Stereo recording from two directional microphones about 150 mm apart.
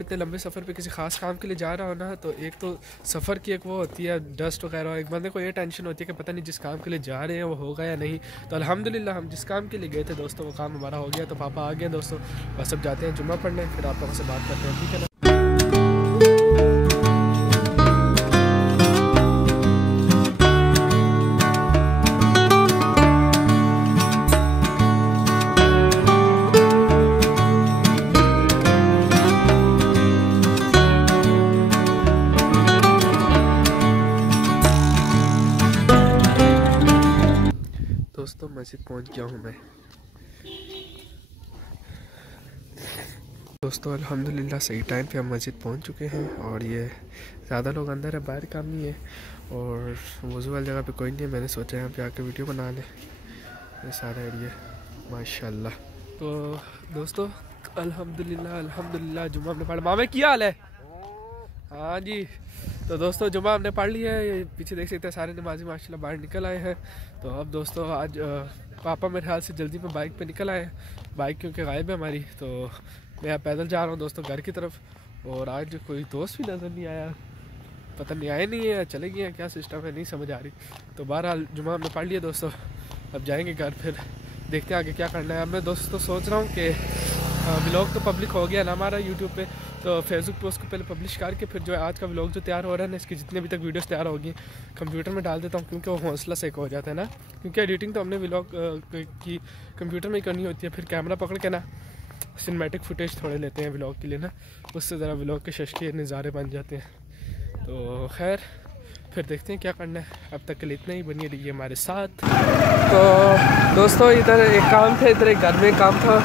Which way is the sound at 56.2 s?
10° right (ahead or behind).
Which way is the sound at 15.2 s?
Centre (ahead or behind).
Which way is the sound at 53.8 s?
5° left (ahead or behind).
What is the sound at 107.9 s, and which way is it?
Speech, 5° right (ahead or behind).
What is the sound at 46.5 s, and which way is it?
Speech, centre (ahead or behind).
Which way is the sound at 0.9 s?
Centre (ahead or behind).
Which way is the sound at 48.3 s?
20° left (ahead or behind).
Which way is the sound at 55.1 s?
5° left (ahead or behind).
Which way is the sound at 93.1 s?
5° right (ahead or behind).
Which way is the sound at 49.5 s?
10° right (ahead or behind).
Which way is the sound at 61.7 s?
5° right (ahead or behind).